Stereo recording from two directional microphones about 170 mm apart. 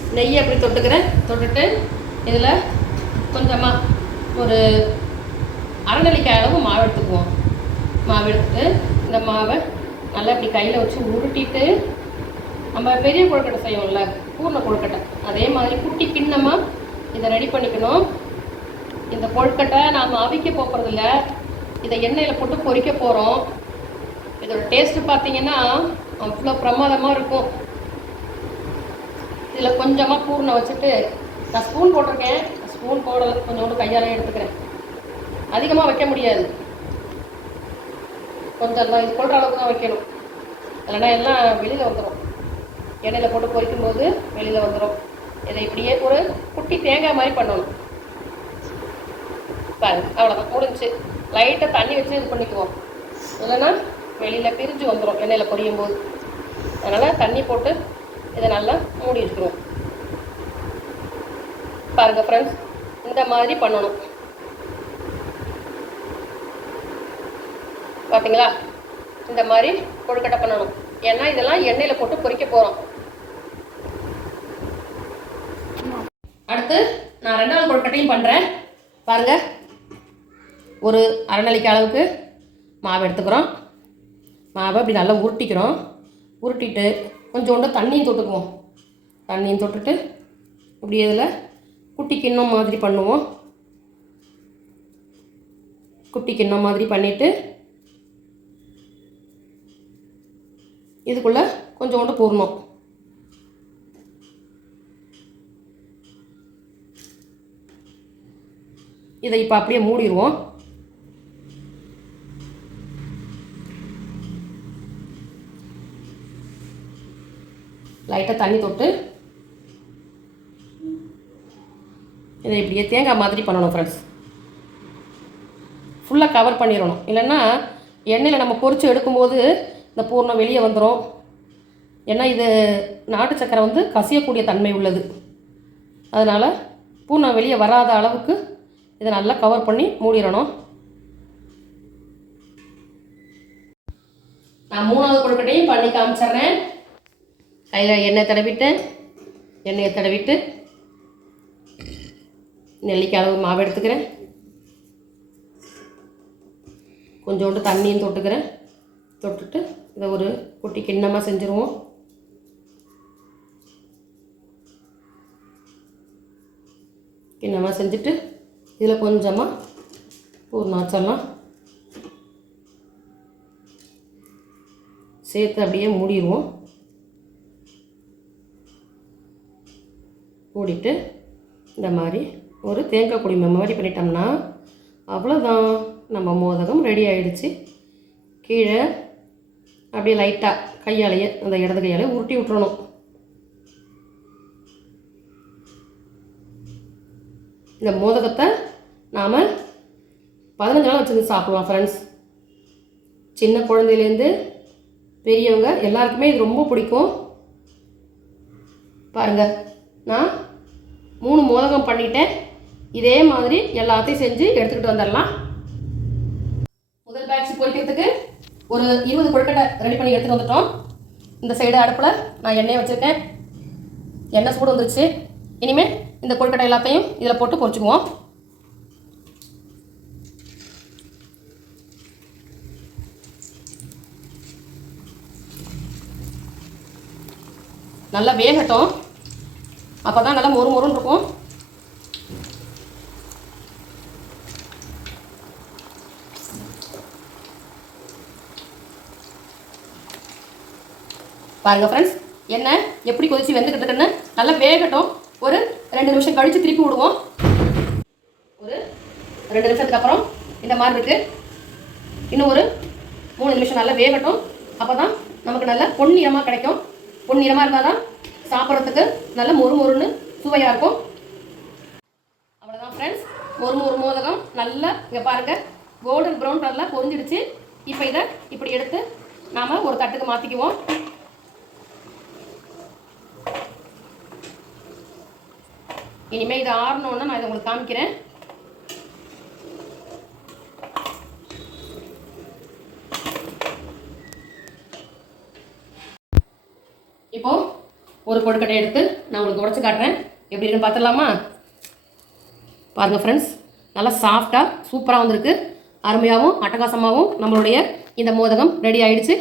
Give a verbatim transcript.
நெய்யை அப்படி தொட்டுக்கிறேன். தொட்டுட்டு இதில் கொஞ்சமாக ஒரு அரைநெல்லிக்காய் அளவு மாவு எடுத்துக்குவோம். மாவு எடுத்துட்டு இந்த மாவை நல்லா இப்படி கையில் வச்சு உருட்டிட்டு நம்ம பெரிய கொழுக்கட்டை செய்வோம்ல, பூர்ண கொழுக்கட்டை, அதே மாதிரி குட்டி கிண்ணமாக இதை ரெடி பண்ணிக்கணும். இந்த கொழுக்கட்டை நாம் அவிக்க போகிறதில்ல, இதை எண்ணெயில் போட்டு பொரிக்க போகிறோம். இதோட டேஸ்ட்டு பார்த்தீங்கன்னா அவ்வளோ பிரமாதமாக இருக்கும். இதில் கொஞ்சமாக பூர்ணம் வச்சுட்டு நான் ஸ்பூன் போட்டிருக்கேன், ஸ்பூன் போடலை, கொஞ்சோண்டு கையாலே எடுத்துக்கிறேன். அதிகமாக வைக்க முடியாது, கொஞ்சம் தான் இது போடுற அளவுக்கு தான் வைக்கணும், இல்லைன்னா எல்லாம் வெளியில் வந்துடும். எண்ணெயில் போட்டு பொரிக்கும்போது வெளியில் வந்துடும். இதை இப்படியே ஒரு குட்டி தேங்காய் மாதிரி பண்ணணும். பாருங்க, அவ்வளோதான், முடிஞ்சு. லைட்டாக தண்ணி வச்சு இது பண்ணிக்குவோம், இல்லைன்னா வெளியில் பிரிஞ்சு வந்துடும் எண்ணெயில் பொரியும் போது. அதனால் தண்ணி போட்டு இதை நல்லா மூடி வச்சுருவோம். பாருங்கள் ஃப்ரெண்ட்ஸ், இந்த மாதிரி பண்ணணும். பார்த்தீங்களா, இந்த மாதிரி கொழுக்கட்டை பண்ணணும். ஏன்னா இதெல்லாம் எண்ணெயில் போட்டு பொரிக்க போகிறோம். அடுத்து நான் ரெண்டாவது கொழுக்கட்டையும் பண்ணுறேன். பாருங்கள், ஒரு அரைநெல்லிக்காய் அளவுக்கு மாவு எடுத்துக்கிறோம். மாவை அப்படி நல்லா உருட்டிக்கிறோம். உருட்டிட்டு கொஞ்சோண்டு தண்ணியும் தொட்டுக்குவோம். தண்ணியும் தொட்டுட்டு இப்படி இதில் குட்டி கிண்ணம் மாதிரி பண்ணுவோம். குட்டி கிண்ணம் மாதிரி பண்ணிவிட்டு இதுக்குள்ளே கொஞ்சோண்டு பூர்ணம், இதை இப்போ அப்படியே மூடிடுவோம். லைட்டாக தண்ணி தொட்டு இதை இப்படியே தேங்காய் மாதிரி பண்ணணும் ஃப்ரெண்ட்ஸ். ஃபுல்லாக கவர் பண்ணிடணும், இல்லைன்னா எண்ணெயில் நம்ம பொரிச்சு எடுக்கும்போது இந்த பூர்ணம் வெளியே வந்துடும். ஏன்னா இது நாட்டு சக்கரை வந்து கசியக்கூடிய தன்மை உள்ளது. அதனால் பூர்ணம் வெளியே வராத அளவுக்கு இதை நல்லா கவர் பண்ணி மூடிடணும். நான் மூணாவது கொழுக்கட்டையும் பண்ணி காமிச்சிட்றேன். கையில் எண்ணெய் தடவிட்டேன். எண்ணெயை தடவிட்டு நெல்லிக்காய் அளவு மாவு எடுத்துக்கிறேன். கொஞ்சோண்டு தண்ணியும் தொட்டுக்கிறேன். தொட்டுட்டு இதை ஒரு குட்டி கிண்ணமாக செஞ்சுருவோம். கிண்ணமாக செஞ்சுட்டு இதில் கொஞ்சமாக பூர்ணம் வச்சிடலாம். சேர்த்து அப்படியே மூடிடுவோம். மூடிட்டு இந்த மாதிரி ஒரு தேங்காய் குடிமை மாதிரி பண்ணிட்டோம்னா அவ்வளோதான், நம்ம மோதகம் ரெடி ஆகிடுச்சு. கீழே அப்படியே லைட்டாக கையாலேயே அந்த இடது கையாலே உருட்டி விட்டுறணும். இந்த மோதகத்தை நாம் பதினஞ்சு நாள் வச்சுருந்து சாப்பிடுவோம் ஃப்ரெண்ட்ஸ். சின்ன குழந்தையிலேருந்து பெரியவங்க எல்லாருக்குமே இது ரொம்ப பிடிக்கும். பாருங்கள், நான் மூணு மோதகம் பண்ணிட்டேன். இதே மாதிரி எல்லாத்தையும் செஞ்சு எடுத்துக்கிட்டு வந்துடலாம். முதல் பேட்ச் பொரிக்கிறதுக்கு ஒரு இருபது கொழுக்கட்டை ரெடி பண்ணி எடுத்துகிட்டு வந்துட்டோம். இந்த சைடு அடுப்பில் நான் எண்ணெயை வச்சுருக்கேன். எண்ணெய் சூடு வந்துருச்சு. இனிமேல் இந்த கொழுக்கட்டை எல்லாத்தையும் இதில் போட்டு பொரிச்சுக்குவோம். நல்லா வேகட்டும், அப்போ தான் நல்லா மொறு மொறுன்னு இருக்கும். பாருங்கள் ஃப்ரெண்ட்ஸ், எண்ணெய் எப்படி கொதிச்சு வெந்துக்கிட்டு இருக்குன்னு நல்லா வேகட்டும். ஒரு ரெண்டு நிமிஷம் கழித்து திருப்பி விடுவோம். ஒரு ரெண்டு நிமிஷத்துக்கு அப்புறம் இந்த மாதிரி இருக்குது. இன்னும் ஒரு மூணு நிமிஷம் நல்லா வேகட்டும். அப்போ தான் நமக்கு நல்ல பொன்னிறமாக கிடைக்கும். பொன்னிறமாக இருந்தால் தான் சாப்பிட்றதுக்கு நல்ல மொறு மொறுன்னு சுவையாக இருக்கும். அவ்வளோதான் ஃப்ரெண்ட்ஸ், மொறு மொறு மோதகம் நல்லா இங்கே பாருங்கள் கோல்டன் ப்ரௌன் கலரில் பொரிஞ்சிடுச்சு. இப்போ இதை இப்படி எடுத்து நாம் ஒரு தட்டுக்கு மாற்றிக்குவோம். இனிமேல் இதை ஆறணுன்னு நான் இதை உங்களுக்கு காமிக்கிறேன். இப்போது ஒரு கொழுக்கட்டை எடுத்து நான் உங்களுக்கு உடச்சி காட்டுறேன். எப்படி இருக்குன்னு பார்த்துடலாமா? பாருங்கள் ஃப்ரெண்ட்ஸ், நல்லா சாஃப்டாக சூப்பராக வந்திருக்கு. அருமையாகவும் அட்டகாசமாகவும் நம்மளுடைய இந்த மோதகம் ரெடி ஆகிடுச்சு.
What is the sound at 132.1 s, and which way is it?
A woman's voice, 10° right (ahead or behind).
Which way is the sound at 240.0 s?
5° right (ahead or behind).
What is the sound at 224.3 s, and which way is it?
A woman's voice, 20° right (ahead or behind).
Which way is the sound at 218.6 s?
20° right (ahead or behind).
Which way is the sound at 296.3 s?
20° right (ahead or behind).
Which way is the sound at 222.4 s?
20° right (ahead or behind).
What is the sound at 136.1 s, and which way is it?
A woman's voice, 5° right (ahead or behind).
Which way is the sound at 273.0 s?
5° right (ahead or behind).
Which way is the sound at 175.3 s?
15° right (ahead or behind).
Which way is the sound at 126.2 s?
5° right (ahead or behind).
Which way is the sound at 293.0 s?
Centre (ahead or behind).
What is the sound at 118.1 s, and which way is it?
A woman's voice, 35° right (ahead or behind).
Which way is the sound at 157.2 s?
5° right (ahead or behind).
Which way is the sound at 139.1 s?
10° right (ahead or behind).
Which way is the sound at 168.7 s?
25° right (ahead or behind).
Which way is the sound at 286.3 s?
5° right (ahead or behind).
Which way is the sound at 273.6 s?
10° right (ahead or behind).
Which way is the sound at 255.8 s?
15° right (ahead or behind).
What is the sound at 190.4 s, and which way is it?
A woman's voice, 10° right (ahead or behind).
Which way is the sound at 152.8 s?
Centre (ahead or behind).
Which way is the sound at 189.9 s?
10° right (ahead or behind).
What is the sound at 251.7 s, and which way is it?
A woman's voice, 10° right (ahead or behind).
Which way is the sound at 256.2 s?
5° right (ahead or behind).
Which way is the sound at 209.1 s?
5° left (ahead or behind).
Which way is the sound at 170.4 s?
20° right (ahead or behind).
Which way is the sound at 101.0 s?
20° right (ahead or behind).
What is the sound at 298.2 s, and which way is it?
Speech, 5° right (ahead or behind).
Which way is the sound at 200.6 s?
15° right (ahead or behind).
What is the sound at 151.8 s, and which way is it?
Burping, 5° right (ahead or behind).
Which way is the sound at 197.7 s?
10° right (ahead or behind).